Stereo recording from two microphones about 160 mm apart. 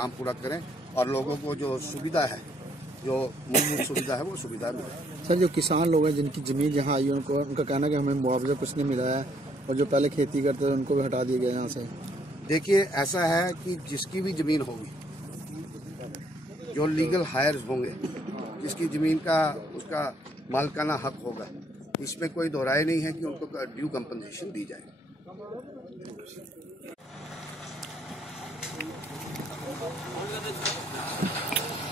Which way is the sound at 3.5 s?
60° left (ahead or behind).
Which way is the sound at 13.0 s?
20° left (ahead or behind).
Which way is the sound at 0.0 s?
15° left (ahead or behind).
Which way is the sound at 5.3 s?
35° right (ahead or behind).